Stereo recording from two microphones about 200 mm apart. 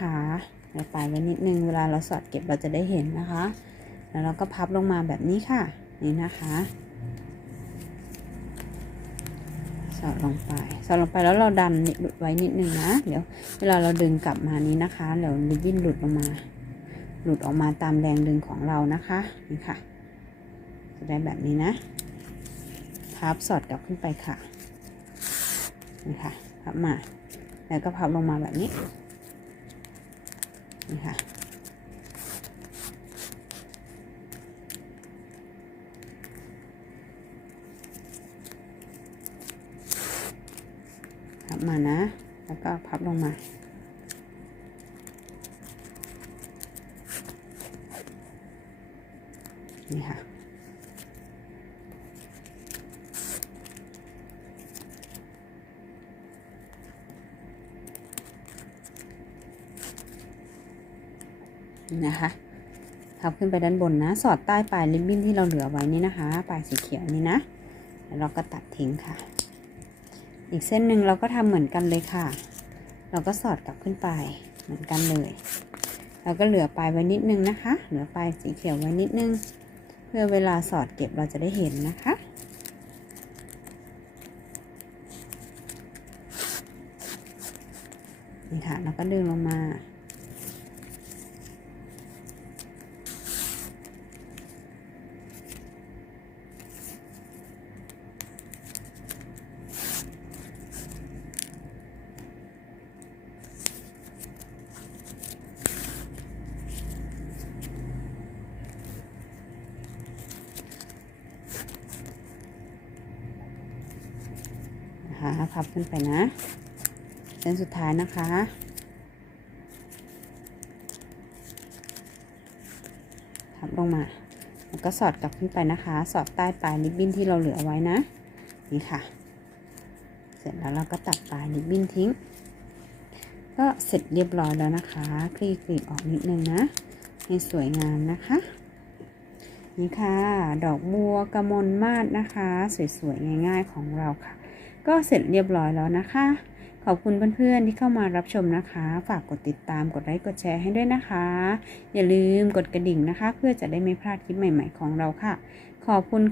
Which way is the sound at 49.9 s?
20° left (ahead or behind).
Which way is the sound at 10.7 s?
20° left (ahead or behind).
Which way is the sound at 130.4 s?
15° left (ahead or behind).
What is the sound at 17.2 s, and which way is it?
A woman's voice, 15° left (ahead or behind).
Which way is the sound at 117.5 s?
20° left (ahead or behind).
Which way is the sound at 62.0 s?
20° left (ahead or behind).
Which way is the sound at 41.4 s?
20° left (ahead or behind).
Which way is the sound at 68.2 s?
20° left (ahead or behind).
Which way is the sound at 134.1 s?
20° left (ahead or behind).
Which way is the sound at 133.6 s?
20° left (ahead or behind).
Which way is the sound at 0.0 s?
15° left (ahead or behind).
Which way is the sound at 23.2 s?
20° left (ahead or behind).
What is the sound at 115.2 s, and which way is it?
Speech, 20° left (ahead or behind).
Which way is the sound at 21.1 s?
20° left (ahead or behind).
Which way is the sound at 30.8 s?
30° left (ahead or behind).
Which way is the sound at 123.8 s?
20° left (ahead or behind).